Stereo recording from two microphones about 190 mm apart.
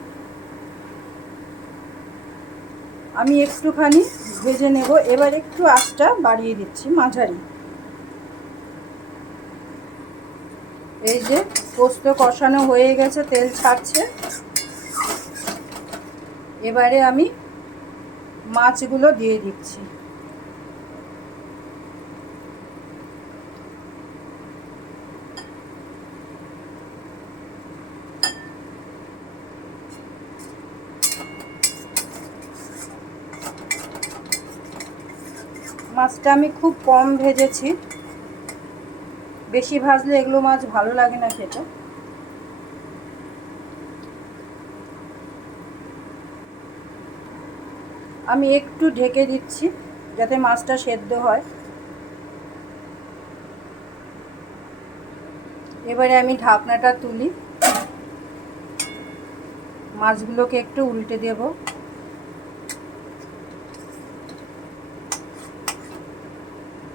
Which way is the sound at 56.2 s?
15° right (ahead or behind).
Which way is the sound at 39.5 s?
15° right (ahead or behind).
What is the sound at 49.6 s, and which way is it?
A woman's voice, 20° right (ahead or behind).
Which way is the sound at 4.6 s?
20° right (ahead or behind).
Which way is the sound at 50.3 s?
15° right (ahead or behind).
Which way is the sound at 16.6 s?
15° right (ahead or behind).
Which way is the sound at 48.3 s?
15° right (ahead or behind).